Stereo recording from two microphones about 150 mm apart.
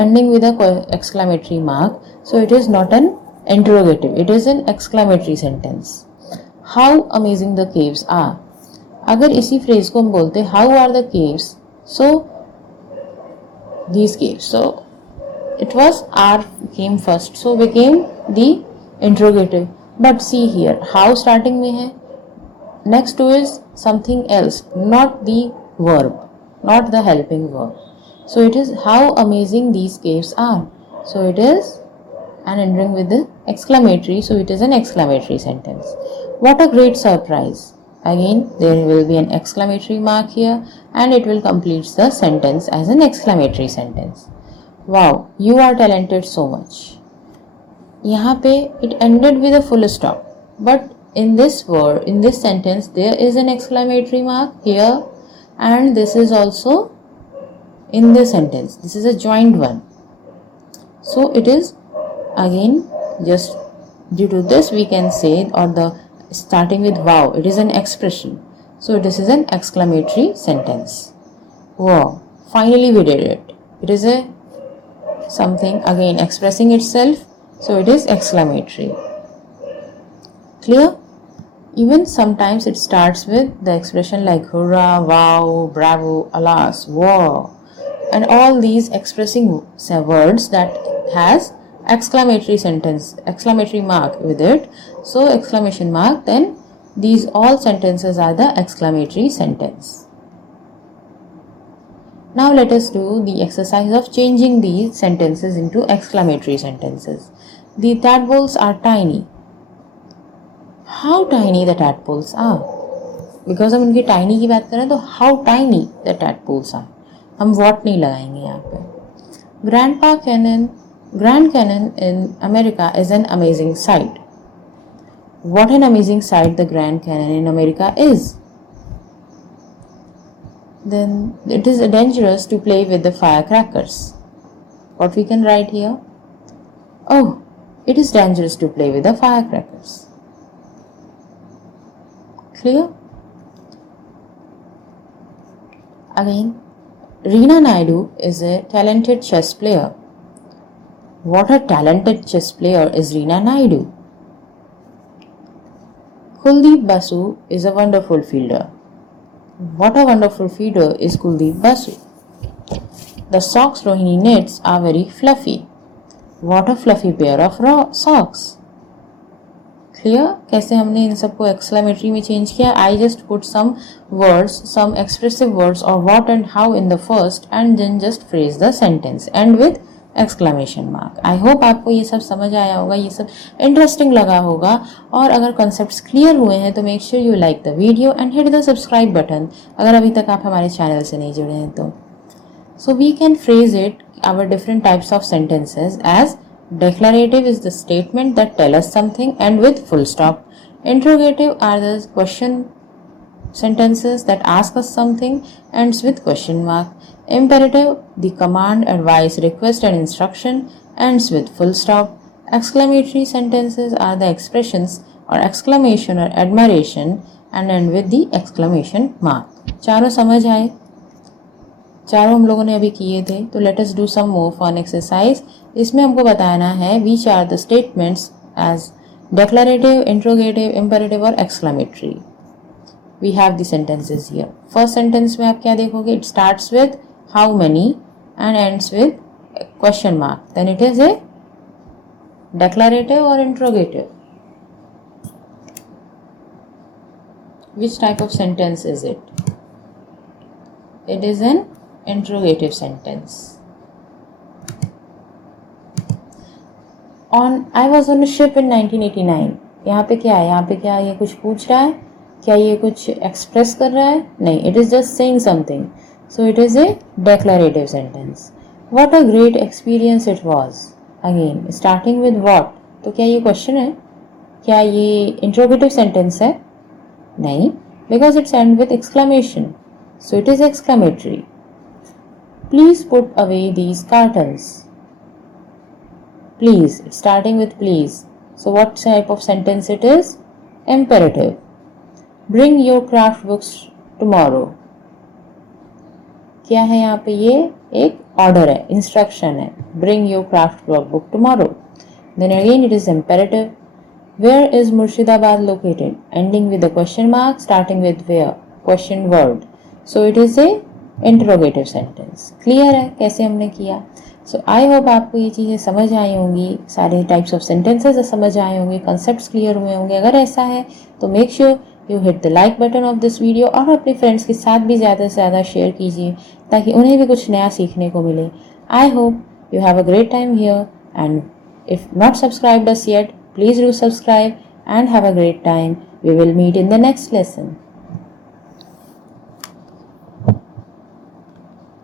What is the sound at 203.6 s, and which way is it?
A woman's voice, 40° left (ahead or behind).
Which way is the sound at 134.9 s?
45° left (ahead or behind).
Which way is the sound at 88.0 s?
45° left (ahead or behind).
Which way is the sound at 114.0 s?
40° left (ahead or behind).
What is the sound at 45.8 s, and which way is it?
A woman's voice, 35° left (ahead or behind).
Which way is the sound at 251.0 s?
50° left (ahead or behind).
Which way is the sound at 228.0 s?
40° left (ahead or behind).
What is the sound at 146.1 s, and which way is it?
A woman's voice, 40° left (ahead or behind).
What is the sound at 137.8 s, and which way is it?
A woman's voice, 40° left (ahead or behind).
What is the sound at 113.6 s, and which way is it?
A woman's voice, 35° left (ahead or behind).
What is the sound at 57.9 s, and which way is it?
A woman's voice, 40° left (ahead or behind).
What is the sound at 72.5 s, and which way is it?
A woman's voice, 40° left (ahead or behind).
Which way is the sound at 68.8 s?
40° left (ahead or behind).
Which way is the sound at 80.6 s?
40° left (ahead or behind).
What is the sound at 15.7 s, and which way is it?
A woman's voice, 40° left (ahead or behind).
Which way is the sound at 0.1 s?
35° left (ahead or behind).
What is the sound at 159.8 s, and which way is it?
A woman's voice, 40° left (ahead or behind).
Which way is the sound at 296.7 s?
40° left (ahead or behind).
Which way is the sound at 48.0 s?
40° left (ahead or behind).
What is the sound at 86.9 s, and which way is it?
Speech, 65° left (ahead or behind).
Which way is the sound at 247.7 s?
60° left (ahead or behind).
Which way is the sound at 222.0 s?
40° left (ahead or behind).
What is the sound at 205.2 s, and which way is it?
A woman's voice, 40° left (ahead or behind).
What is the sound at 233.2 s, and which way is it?
A woman's voice, 40° left (ahead or behind).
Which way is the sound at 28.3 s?
35° left (ahead or behind).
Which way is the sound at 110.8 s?
40° left (ahead or behind).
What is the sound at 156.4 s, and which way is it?
A woman's voice, 40° left (ahead or behind).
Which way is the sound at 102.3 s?
40° left (ahead or behind).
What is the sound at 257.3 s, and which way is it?
A woman's voice, 40° left (ahead or behind).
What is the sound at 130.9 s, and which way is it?
A woman's voice, 40° left (ahead or behind).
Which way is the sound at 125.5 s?
40° left (ahead or behind).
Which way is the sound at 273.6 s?
35° left (ahead or behind).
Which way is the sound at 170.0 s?
40° left (ahead or behind).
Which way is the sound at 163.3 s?
40° left (ahead or behind).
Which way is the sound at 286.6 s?
40° left (ahead or behind).